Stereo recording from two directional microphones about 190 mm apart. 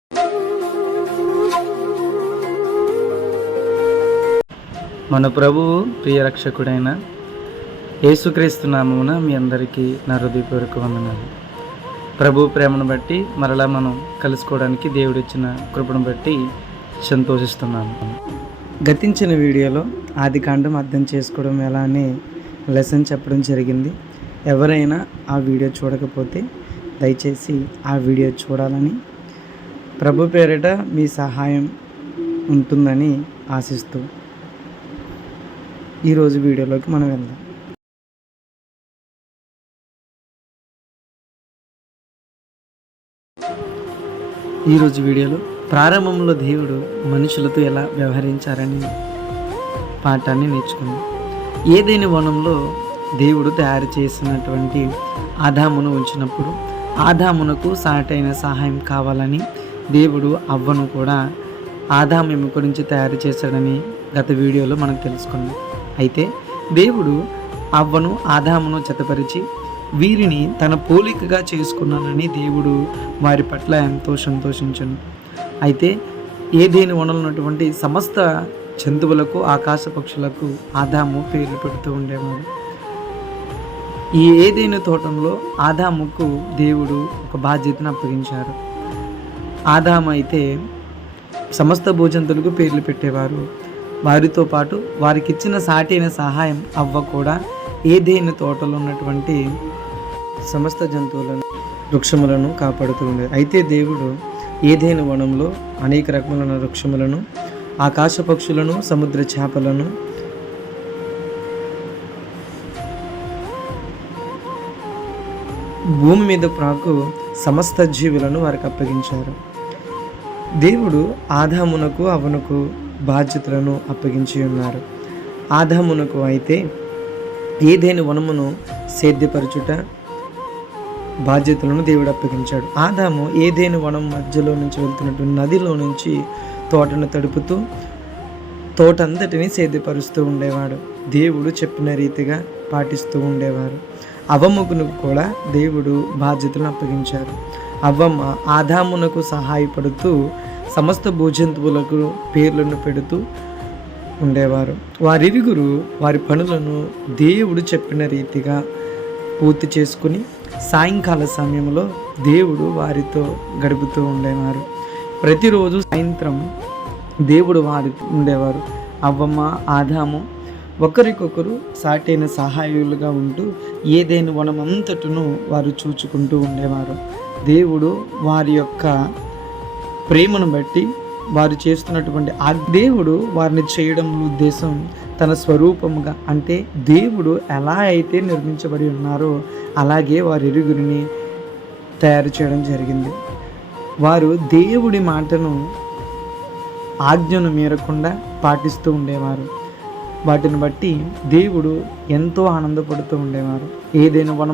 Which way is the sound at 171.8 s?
30° right (ahead or behind).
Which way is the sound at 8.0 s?
15° right (ahead or behind).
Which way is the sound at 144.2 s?
10° right (ahead or behind).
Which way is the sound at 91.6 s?
15° right (ahead or behind).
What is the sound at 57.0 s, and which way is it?
Speech, 20° right (ahead or behind).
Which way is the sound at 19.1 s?
10° right (ahead or behind).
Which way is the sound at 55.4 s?
20° right (ahead or behind).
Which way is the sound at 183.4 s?
30° right (ahead or behind).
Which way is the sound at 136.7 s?
10° right (ahead or behind).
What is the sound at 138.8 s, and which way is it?
Speech, 15° right (ahead or behind).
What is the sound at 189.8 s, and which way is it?
Speech, 15° right (ahead or behind).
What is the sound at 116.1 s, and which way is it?
Speech, 5° right (ahead or behind).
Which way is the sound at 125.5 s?
10° right (ahead or behind).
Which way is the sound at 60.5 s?
20° right (ahead or behind).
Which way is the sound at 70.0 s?
35° right (ahead or behind).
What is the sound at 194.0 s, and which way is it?
Speech, 15° right (ahead or behind).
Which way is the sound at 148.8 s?
Centre (ahead or behind).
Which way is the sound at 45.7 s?
15° right (ahead or behind).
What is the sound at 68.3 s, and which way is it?
A man's voice, 20° right (ahead or behind).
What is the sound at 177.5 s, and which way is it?
A woman's voice, 15° right (ahead or behind).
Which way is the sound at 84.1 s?
15° right (ahead or behind).